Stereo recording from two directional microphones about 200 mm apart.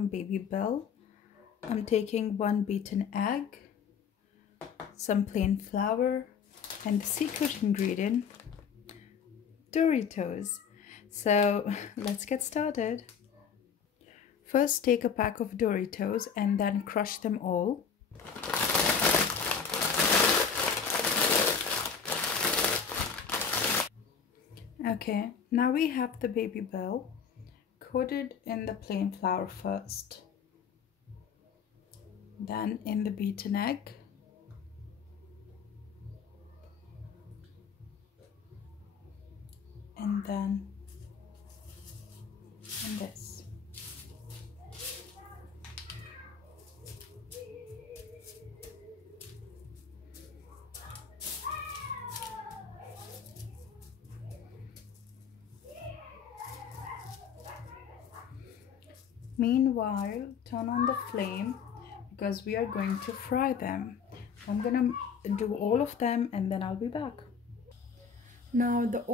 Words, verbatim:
Babybel. I'm taking one beaten egg, some plain flour, and the secret ingredient, Doritos. So let's get started. First, take a pack of Doritos and then crush them all. Okay, now we have the Babybel coated in the plain flour first, then in the beaten egg, and then in this. Meanwhile, turn on the flame because we are going to fry them. I'm gonna do all of them and then I'll be back. Now the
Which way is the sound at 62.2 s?
50° left (ahead or behind).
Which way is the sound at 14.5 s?
45° left (ahead or behind).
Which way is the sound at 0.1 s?
40° left (ahead or behind).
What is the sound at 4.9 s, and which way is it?
Speech, 35° left (ahead or behind).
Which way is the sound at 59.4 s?
50° left (ahead or behind).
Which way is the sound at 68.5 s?
40° right (ahead or behind).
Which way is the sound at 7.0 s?
40° left (ahead or behind).